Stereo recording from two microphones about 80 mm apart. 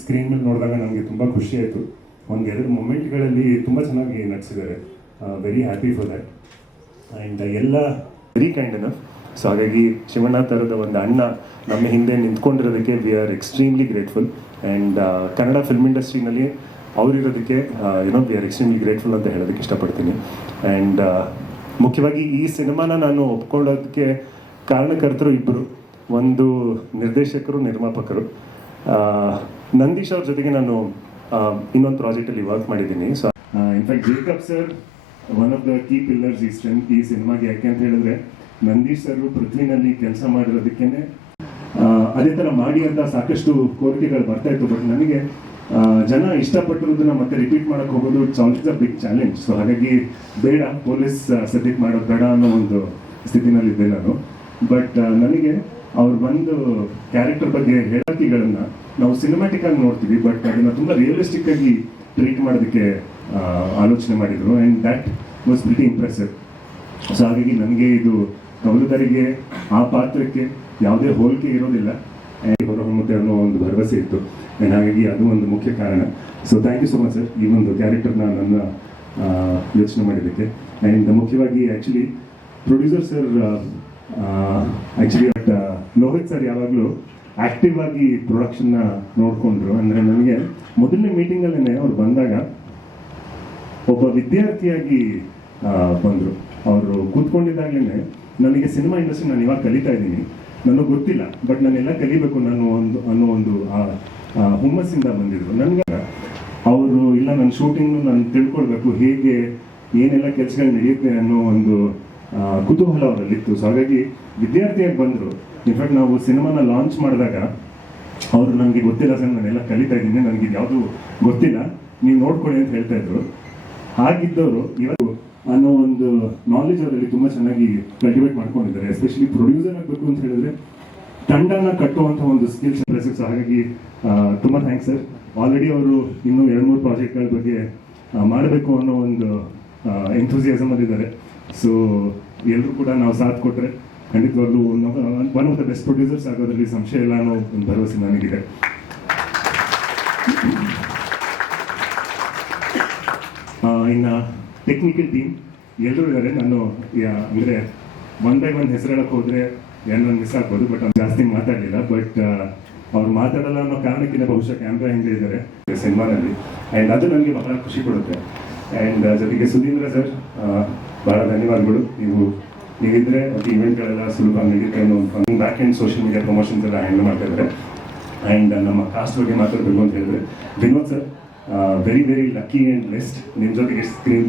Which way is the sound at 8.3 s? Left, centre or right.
Right.